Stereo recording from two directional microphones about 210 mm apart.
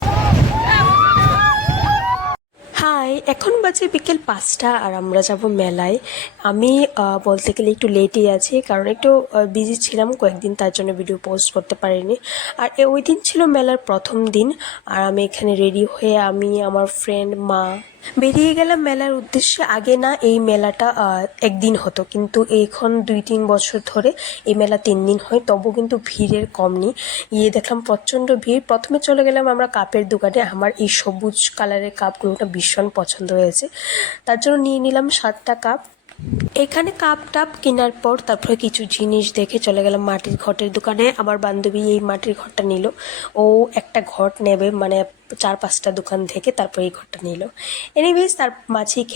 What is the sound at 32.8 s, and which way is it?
Speech, 35° left (ahead or behind).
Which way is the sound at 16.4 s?
35° left (ahead or behind).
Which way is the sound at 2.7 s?
45° left (ahead or behind).